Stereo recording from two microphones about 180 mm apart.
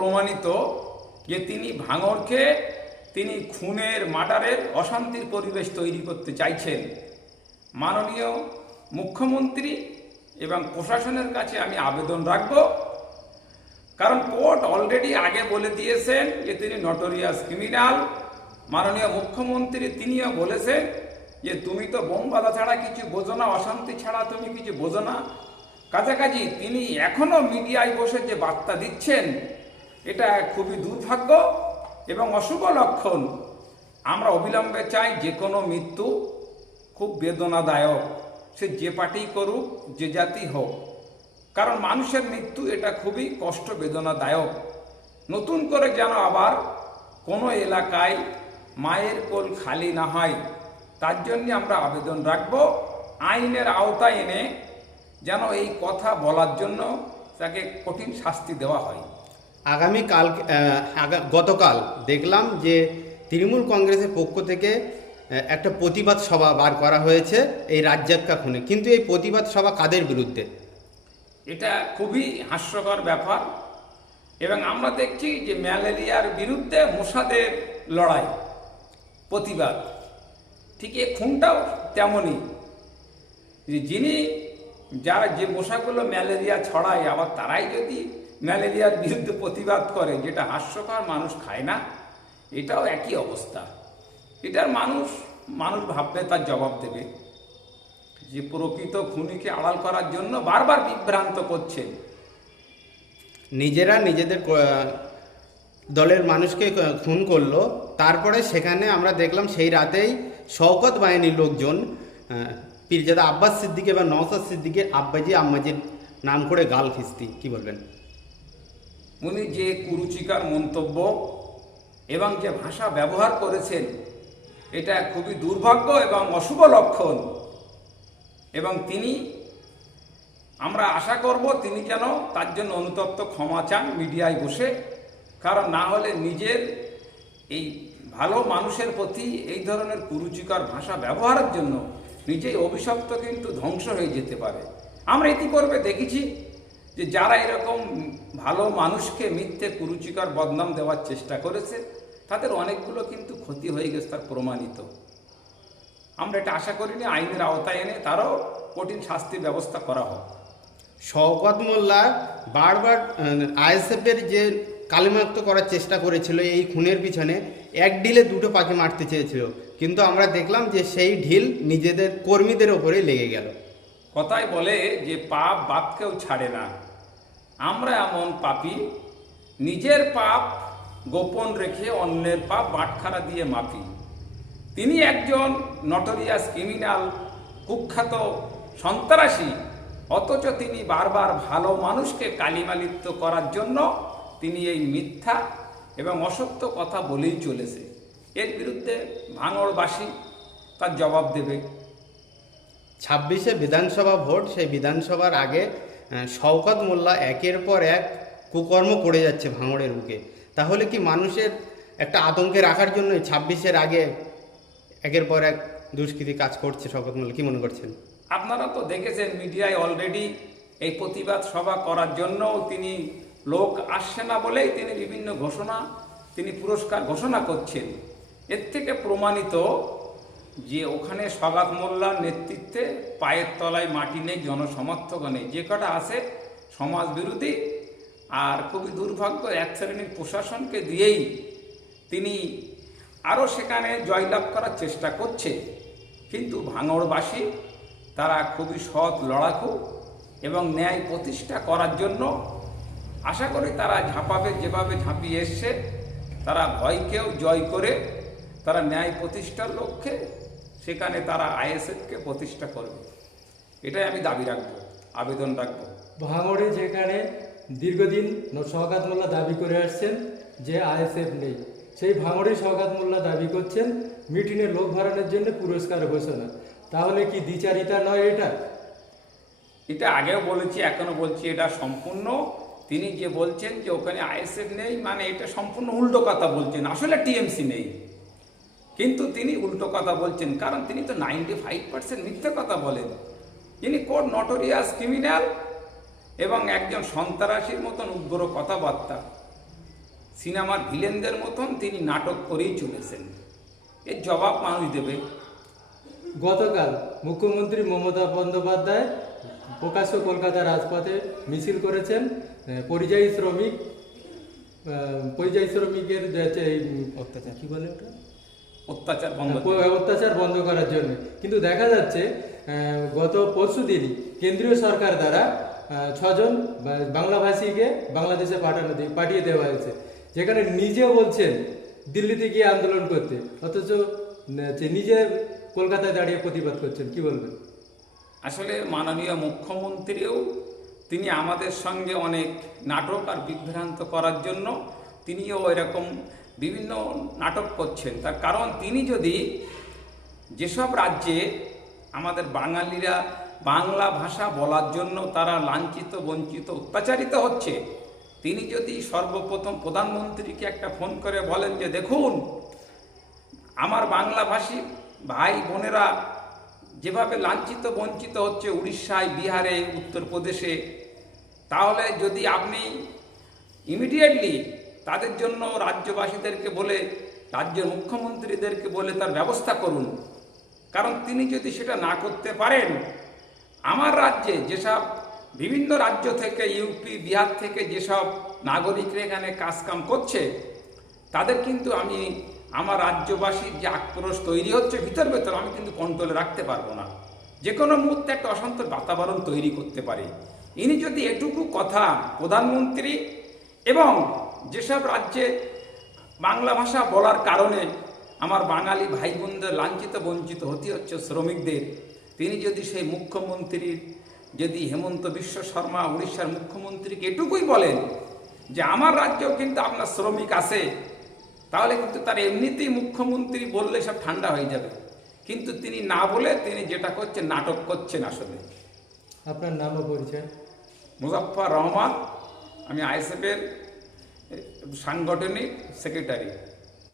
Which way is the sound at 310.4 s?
55° left (ahead or behind).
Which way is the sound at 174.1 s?
5° left (ahead or behind).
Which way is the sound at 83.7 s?
5° left (ahead or behind).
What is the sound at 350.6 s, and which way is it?
A man's voice, 5° left (ahead or behind).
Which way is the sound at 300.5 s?
5° left (ahead or behind).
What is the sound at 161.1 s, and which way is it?
A man's voice, 60° left (ahead or behind).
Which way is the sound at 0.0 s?
5° left (ahead or behind).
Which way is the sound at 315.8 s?
55° left (ahead or behind).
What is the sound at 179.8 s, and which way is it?
A man's voice, 5° left (ahead or behind).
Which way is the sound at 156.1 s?
5° left (ahead or behind).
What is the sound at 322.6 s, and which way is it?
Speech, 55° left (ahead or behind).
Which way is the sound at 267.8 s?
60° left (ahead or behind).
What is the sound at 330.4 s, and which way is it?
Speech, 55° left (ahead or behind).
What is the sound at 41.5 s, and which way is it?
A man's voice, 10° left (ahead or behind).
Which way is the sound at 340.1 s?
5° left (ahead or behind).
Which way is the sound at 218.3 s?
5° left (ahead or behind).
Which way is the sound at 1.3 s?
5° left (ahead or behind).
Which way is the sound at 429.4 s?
60° left (ahead or behind).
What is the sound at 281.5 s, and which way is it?
A man's voice, 5° left (ahead or behind).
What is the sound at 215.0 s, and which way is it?
A man's voice, 55° left (ahead or behind).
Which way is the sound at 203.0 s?
55° left (ahead or behind).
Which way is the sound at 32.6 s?
10° left (ahead or behind).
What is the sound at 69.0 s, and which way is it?
Speech, 60° left (ahead or behind).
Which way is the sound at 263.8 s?
5° left (ahead or behind).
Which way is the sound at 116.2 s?
65° left (ahead or behind).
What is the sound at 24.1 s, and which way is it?
A man's voice, 10° left (ahead or behind).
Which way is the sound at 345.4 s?
5° left (ahead or behind).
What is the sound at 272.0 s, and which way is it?
Speech, 60° left (ahead or behind).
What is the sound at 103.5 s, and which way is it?
A man's voice, 55° left (ahead or behind).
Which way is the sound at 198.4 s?
5° left (ahead or behind).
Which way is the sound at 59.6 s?
55° left (ahead or behind).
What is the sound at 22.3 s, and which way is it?
A man's voice, 10° left (ahead or behind).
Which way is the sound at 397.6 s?
Centre (ahead or behind).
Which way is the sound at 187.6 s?
Centre (ahead or behind).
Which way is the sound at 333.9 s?
60° left (ahead or behind).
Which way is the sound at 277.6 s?
55° left (ahead or behind).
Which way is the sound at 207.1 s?
55° left (ahead or behind).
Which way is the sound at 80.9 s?
5° left (ahead or behind).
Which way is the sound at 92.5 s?
10° left (ahead or behind).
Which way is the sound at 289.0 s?
5° left (ahead or behind).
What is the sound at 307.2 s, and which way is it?
Speech, 55° left (ahead or behind).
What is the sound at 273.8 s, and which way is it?
Speech, 55° left (ahead or behind).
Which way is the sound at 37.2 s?
10° left (ahead or behind).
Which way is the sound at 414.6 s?
5° left (ahead or behind).